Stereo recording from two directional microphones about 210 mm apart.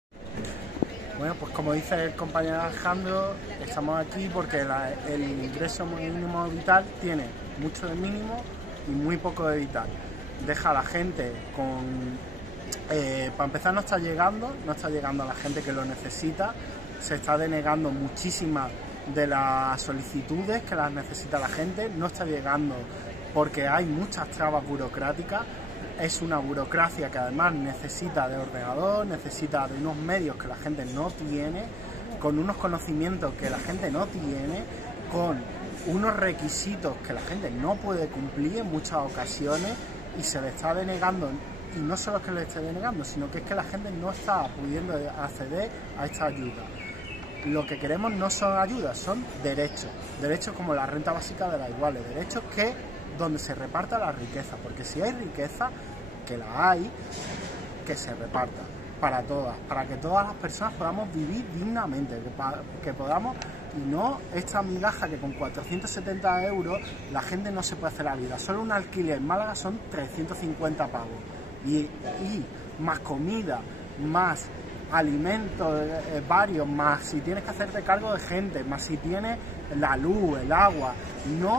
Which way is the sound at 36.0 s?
15° right (ahead or behind).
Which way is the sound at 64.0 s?
15° right (ahead or behind).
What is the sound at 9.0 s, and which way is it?
Speech, 15° right (ahead or behind).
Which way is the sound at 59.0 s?
10° right (ahead or behind).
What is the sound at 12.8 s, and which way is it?
Speech, 15° right (ahead or behind).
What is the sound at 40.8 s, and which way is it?
Speech, 15° right (ahead or behind).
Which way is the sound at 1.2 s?
15° right (ahead or behind).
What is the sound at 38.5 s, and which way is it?
Speech, 15° right (ahead or behind).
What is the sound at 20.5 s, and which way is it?
Speech, 15° right (ahead or behind).